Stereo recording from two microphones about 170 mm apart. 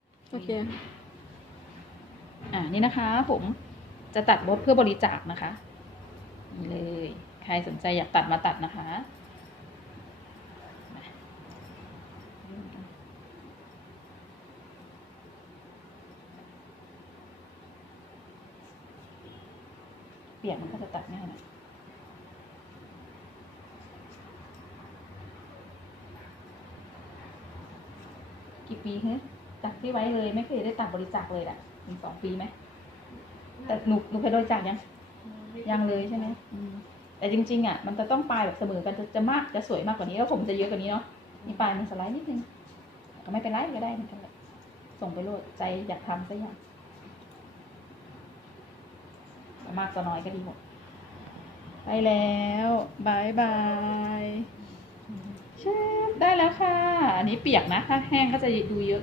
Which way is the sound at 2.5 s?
30° left (ahead or behind).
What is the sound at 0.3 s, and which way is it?
A woman's voice, 25° left (ahead or behind).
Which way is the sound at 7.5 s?
35° left (ahead or behind).